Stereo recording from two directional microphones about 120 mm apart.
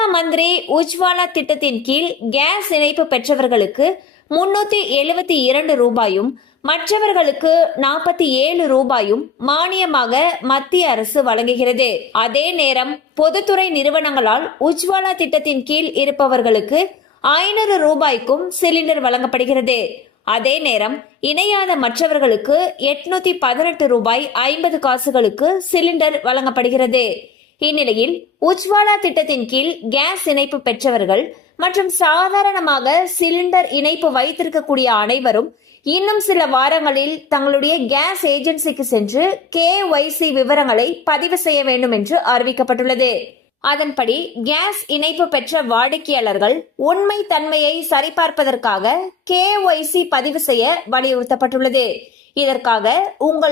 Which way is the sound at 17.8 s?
45° left (ahead or behind).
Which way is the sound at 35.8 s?
30° left (ahead or behind).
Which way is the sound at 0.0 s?
45° left (ahead or behind).